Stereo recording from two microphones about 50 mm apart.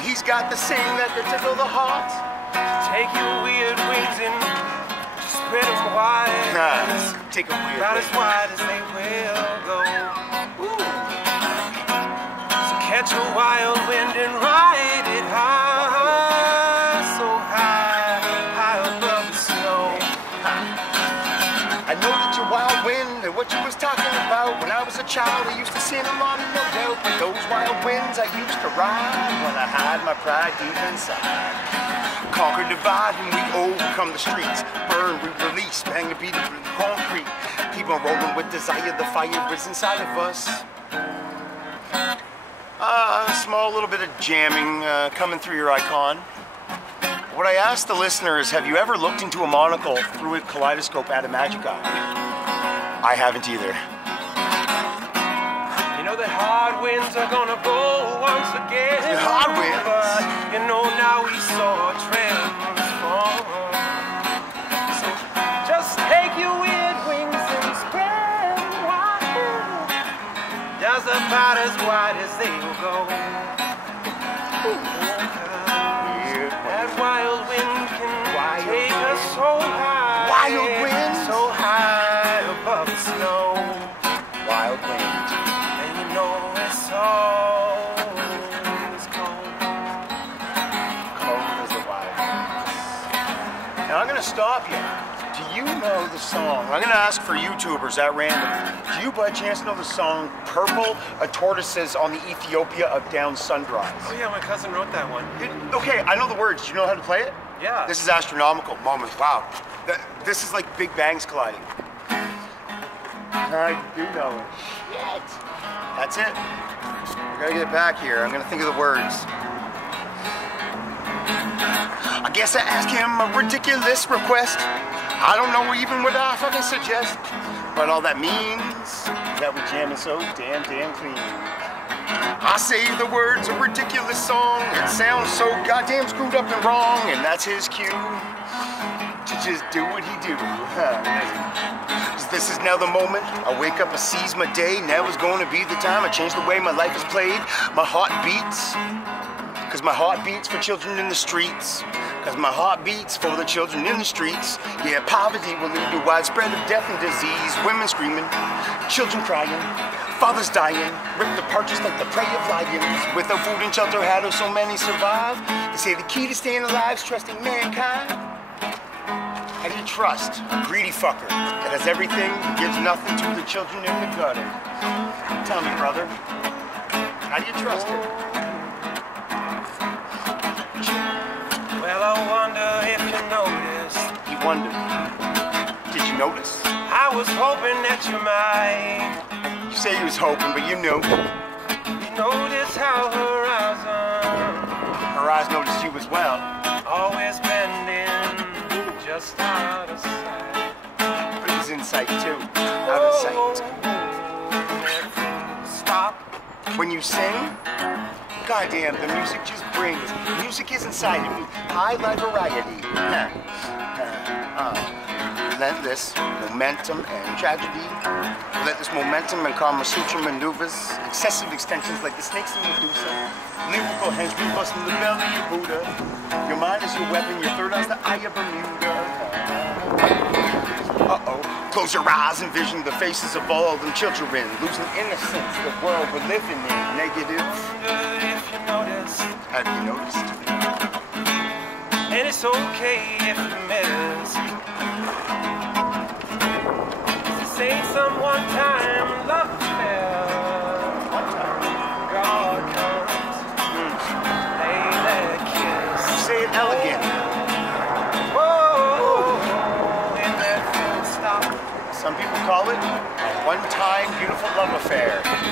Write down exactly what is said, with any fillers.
He's got the same that tickle the heart. Take your weird wings and spread them wide. Nah, take a weird About wings. As wide as they will go. Ooh. So catch a wild wind and ride it high, so high, high above the snow. I know that you're wild wind and what you was talking about. When I was a child, I used to sing them on no doubt. But those wild winds I used to ride when I hide my pride deep inside. Conquer, divide, and we overcome the streets. Burn, we release, bang the beat of the concrete. Keep on rolling with desire, the fire is inside of us. Uh, a small little bit of jamming uh, coming through your icon. What I asked the listener is, have you ever looked into a monocle through a kaleidoscope at a magic eye? I haven't either. You know that hard winds are gonna blow once again. The hard winds? But you know now we saw a transform. So just take your weird wings and spread wide. Just about as wide as they will go. Weird. That wild wind can wild take wind. us so high. Wild wind? So high above the snow. Wild wind. And you know it's always cold. Cold as the wild winds. Now I'm going to stop you. Do you know the song? I'm going to ask for YouTubers at random. Do you by chance know the song Purple, a Tortoises on the Ethiopia of Down Sunrise? Oh yeah, my cousin wrote that one. It, okay, I know the words. Do you know how to play it? Yeah. This is astronomical moments. Wow. This is like Big Bangs colliding. I do know it. Shit. That's it. I gotta get back here. I'm gonna think of the words. I guess I asked him a ridiculous request. I don't know even what I fucking suggest. But all that means that we jamming so damn, damn clean. I say the words a ridiculous song. It sounds so goddamn screwed up and wrong. And that's his cue to just do what he do. This is now the moment I wake up and seize my day. Now is going to be the time I change the way my life is played. My heart beats, cause my heart beats for children in the streets. Cause my heart beats for the children in the streets. Yeah, poverty will lead to widespread of death and disease. Women screaming, children crying, fathers dying, ripped apart just like the prey of lions. Without food and shelter, how do so many survive? They say the key to staying alive is trusting mankind. How do you trust a greedy fucker that has everything and gives nothing to the children in the gutter? Tell me, brother, how do you trust him? Well, I wonder if you noticed. He wondered. Did you notice? I was hoping that you might. You say you was hoping, but you knew. You notice how Horizon. Her eyes noticed you as well. Always bending. Just out of sight. But it was in sight too. Out of sight. Stop. When you sing, goddamn, the music just brings. Music is inside of me. High life variety. Uh, uh, relentless momentum and tragedy. Relentless momentum and Kama Sutra maneuvers. Excessive extensions like the snakes in Medusa. Lyrical henchmen busting the belly of Buddha. Your mind is your weapon, your third eye's the eye of Bermuda. Uh-oh. Close your eyes, envision the faces of all them children, losing innocence, the world we're living in. Negative. If you noticed. Have you noticed? And it's okay if you miss. This ain't some one-time love affair. One time. God comes. Mm. Lay that kiss. Say it elegant. Some people call it a one-time beautiful love affair.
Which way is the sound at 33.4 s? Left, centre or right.
Centre.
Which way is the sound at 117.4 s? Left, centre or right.
Centre.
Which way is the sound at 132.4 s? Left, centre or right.
Centre.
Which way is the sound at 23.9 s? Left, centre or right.
Centre.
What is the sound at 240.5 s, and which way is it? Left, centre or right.
Music, right.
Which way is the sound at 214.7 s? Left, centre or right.
Right.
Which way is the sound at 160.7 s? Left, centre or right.
Right.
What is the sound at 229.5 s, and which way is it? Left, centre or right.
Music, right.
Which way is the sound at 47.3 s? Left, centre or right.
Centre.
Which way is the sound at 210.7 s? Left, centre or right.
Centre.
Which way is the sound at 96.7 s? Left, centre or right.
Centre.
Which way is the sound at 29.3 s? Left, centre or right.
Right.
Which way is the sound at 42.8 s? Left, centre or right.
Centre.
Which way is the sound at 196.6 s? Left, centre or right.
Right.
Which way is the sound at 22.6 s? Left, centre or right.
Centre.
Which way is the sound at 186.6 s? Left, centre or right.
Right.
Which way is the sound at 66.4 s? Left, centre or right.
Right.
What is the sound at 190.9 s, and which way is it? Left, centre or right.
Music, right.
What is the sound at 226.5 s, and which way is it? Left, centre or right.
Speech, centre.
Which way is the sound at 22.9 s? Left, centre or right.
Centre.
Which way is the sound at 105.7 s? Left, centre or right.
Centre.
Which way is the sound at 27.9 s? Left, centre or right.
Centre.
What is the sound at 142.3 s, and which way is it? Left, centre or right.
Speech, centre.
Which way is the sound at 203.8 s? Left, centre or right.
Right.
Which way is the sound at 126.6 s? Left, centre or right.
Centre.